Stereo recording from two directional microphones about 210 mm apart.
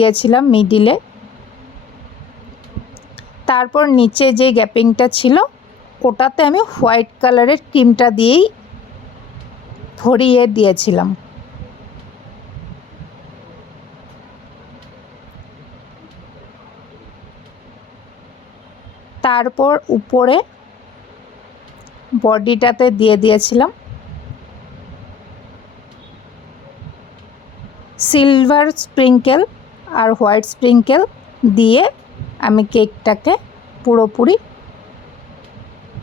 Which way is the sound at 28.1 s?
25° left (ahead or behind).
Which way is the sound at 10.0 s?
20° left (ahead or behind).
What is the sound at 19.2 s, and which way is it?
Speech, 25° left (ahead or behind).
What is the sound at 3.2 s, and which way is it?
A woman's voice, 25° left (ahead or behind).